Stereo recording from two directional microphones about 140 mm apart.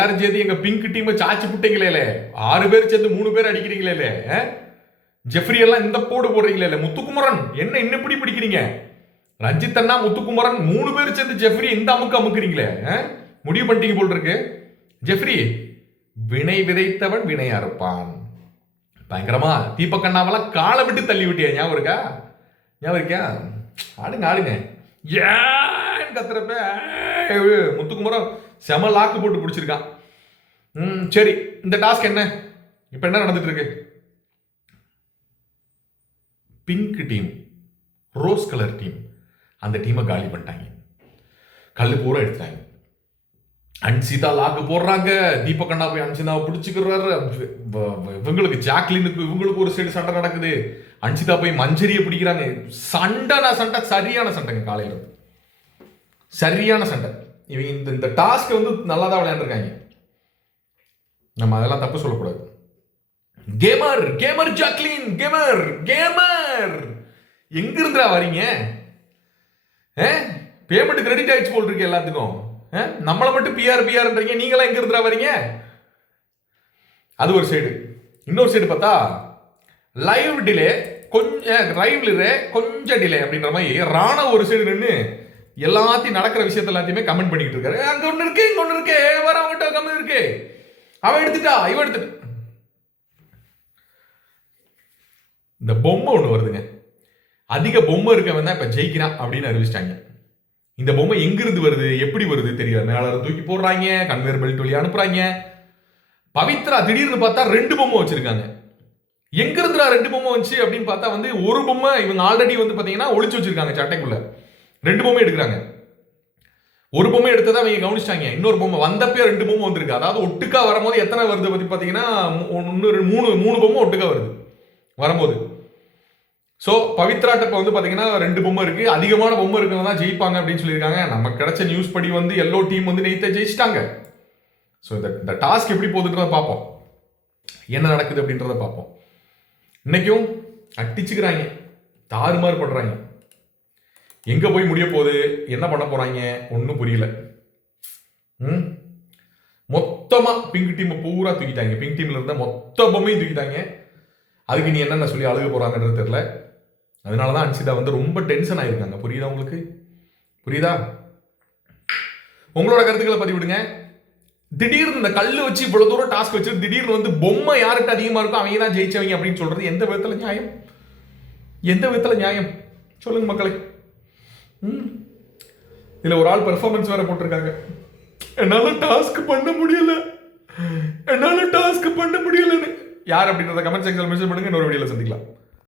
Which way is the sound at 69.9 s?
15° right (ahead or behind).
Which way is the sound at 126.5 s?
15° right (ahead or behind).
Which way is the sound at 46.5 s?
20° right (ahead or behind).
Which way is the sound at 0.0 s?
15° right (ahead or behind).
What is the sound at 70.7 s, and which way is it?
Speech, 15° right (ahead or behind).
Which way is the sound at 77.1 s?
20° right (ahead or behind).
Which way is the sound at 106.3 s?
15° right (ahead or behind).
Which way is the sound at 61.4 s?
15° right (ahead or behind).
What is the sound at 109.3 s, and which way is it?
A man's voice, 15° right (ahead or behind).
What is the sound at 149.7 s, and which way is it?
A man's voice, 20° right (ahead or behind).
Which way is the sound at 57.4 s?
25° right (ahead or behind).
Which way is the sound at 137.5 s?
15° right (ahead or behind).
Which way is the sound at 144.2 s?
20° right (ahead or behind).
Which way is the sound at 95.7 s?
15° right (ahead or behind).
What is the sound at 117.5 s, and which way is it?
Speech, 15° right (ahead or behind).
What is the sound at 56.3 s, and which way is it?
Speech, 15° right (ahead or behind).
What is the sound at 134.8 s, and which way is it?
Speech, 15° right (ahead or behind).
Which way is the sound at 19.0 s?
15° right (ahead or behind).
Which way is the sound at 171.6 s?
15° right (ahead or behind).